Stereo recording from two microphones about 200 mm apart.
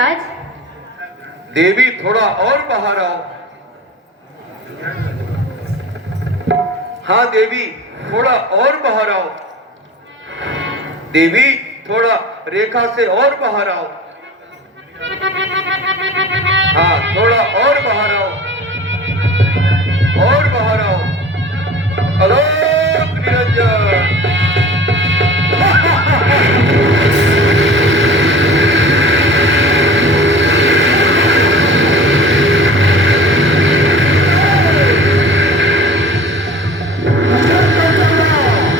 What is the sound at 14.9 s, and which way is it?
Music, 70° right (ahead or behind).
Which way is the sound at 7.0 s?
70° right (ahead or behind).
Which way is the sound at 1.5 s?
70° right (ahead or behind).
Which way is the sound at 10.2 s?
70° right (ahead or behind).